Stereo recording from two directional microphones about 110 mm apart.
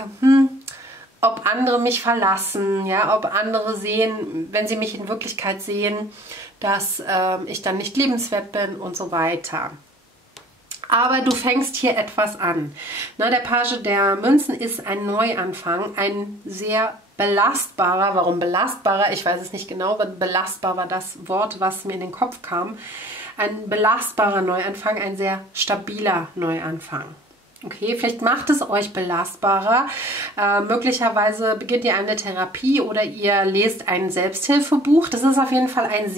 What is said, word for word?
hm, ob andere mich verlassen, ja, ob andere sehen, wenn sie mich in Wirklichkeit sehen, dass äh, ich dann nicht liebenswert bin und so weiter. Aber du fängst hier etwas an. Na, der Page der Münzen ist ein Neuanfang, ein sehr belastbarer, warum belastbarer? Ich weiß es nicht genau, aber belastbar war das Wort, was mir in den Kopf kam. Ein belastbarer Neuanfang, ein sehr stabiler Neuanfang. Okay, vielleicht macht es euch belastbarer. Äh, möglicherweise beginnt ihr eine Therapie oder ihr lest ein Selbsthilfebuch. Das ist auf jeden Fall ein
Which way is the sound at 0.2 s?
30° right (ahead or behind).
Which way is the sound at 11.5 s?
20° right (ahead or behind).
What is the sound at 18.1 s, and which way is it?
Speech, 30° right (ahead or behind).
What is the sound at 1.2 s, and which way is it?
Speech, 20° right (ahead or behind).